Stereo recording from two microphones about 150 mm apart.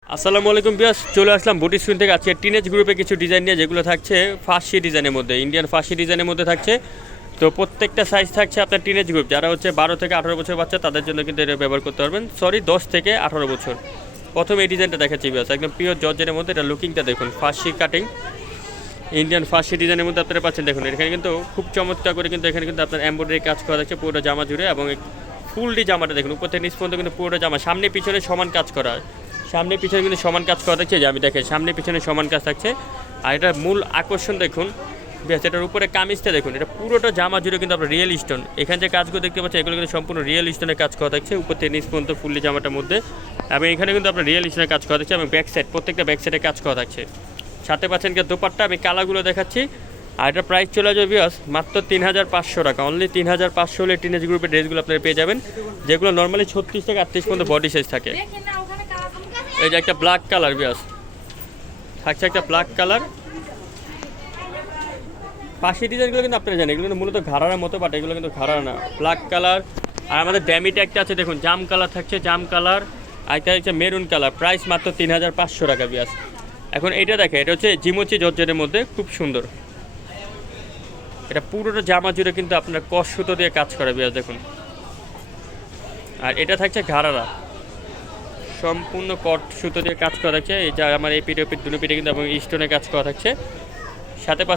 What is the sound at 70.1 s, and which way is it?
A man's voice, 10° left (ahead or behind).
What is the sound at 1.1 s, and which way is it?
Speech, 15° right (ahead or behind).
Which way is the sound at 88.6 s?
5° left (ahead or behind).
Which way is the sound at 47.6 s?
Centre (ahead or behind).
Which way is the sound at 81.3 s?
15° right (ahead or behind).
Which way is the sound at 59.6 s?
Centre (ahead or behind).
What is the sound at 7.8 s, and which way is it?
Speech, 5° right (ahead or behind).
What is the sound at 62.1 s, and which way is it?
A man's voice, 15° left (ahead or behind).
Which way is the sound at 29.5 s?
25° left (ahead or behind).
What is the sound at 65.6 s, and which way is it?
A man's voice, 15° left (ahead or behind).